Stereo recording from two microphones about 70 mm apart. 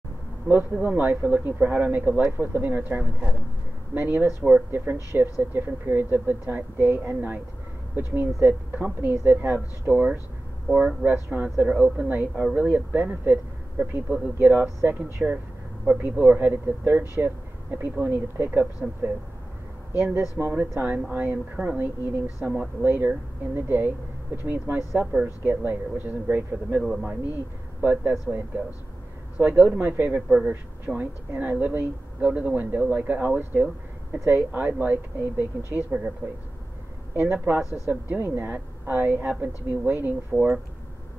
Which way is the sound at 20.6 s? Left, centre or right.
Right.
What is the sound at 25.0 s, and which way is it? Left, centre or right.
Speech, centre.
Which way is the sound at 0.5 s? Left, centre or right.
Right.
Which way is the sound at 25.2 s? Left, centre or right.
Right.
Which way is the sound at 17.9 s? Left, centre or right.
Right.